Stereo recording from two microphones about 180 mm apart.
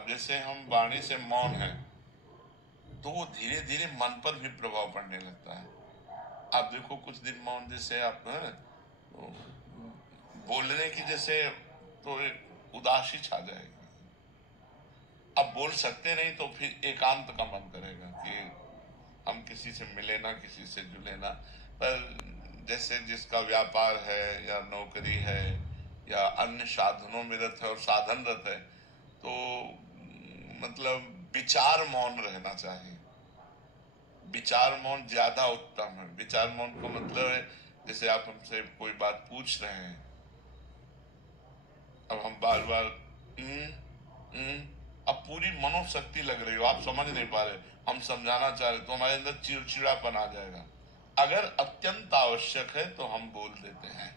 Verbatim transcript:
जैसे हम वाणी से मौन है तो वो धीरे धीरे मन पर भी प्रभाव पड़ने लगता है। आप देखो कुछ दिन मौन जैसे आप है ना बोलने की जैसे तो एक उदासी छा जाएगी, अब बोल सकते नहीं तो फिर एकांत का मन करेगा कि हम किसी से मिले ना, किसी से जुले ना। पर जैसे जिसका व्यापार है या नौकरी है या अन्य साधनों में रत है और साधनरत है तो मतलब विचार मौन रहना चाहिए। विचार मौन ज्यादा उत्तम है। विचार मौन का मतलब है जैसे आप हमसे कोई बात पूछ रहे हैं, अब हम बार बार अब पूरी मनोशक्ति लग रही हो, आप समझ नहीं पा रहे, हम समझाना चाह रहे तो हमारे अंदर चिड़चिड़ापन आ जाएगा। अगर अत्यंत आवश्यक है तो हम बोल देते हैं।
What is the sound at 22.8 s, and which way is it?
A man's voice, 40° right (ahead or behind).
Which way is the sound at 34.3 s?
35° right (ahead or behind).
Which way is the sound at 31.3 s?
35° right (ahead or behind).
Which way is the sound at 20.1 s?
35° right (ahead or behind).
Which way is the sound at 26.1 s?
35° right (ahead or behind).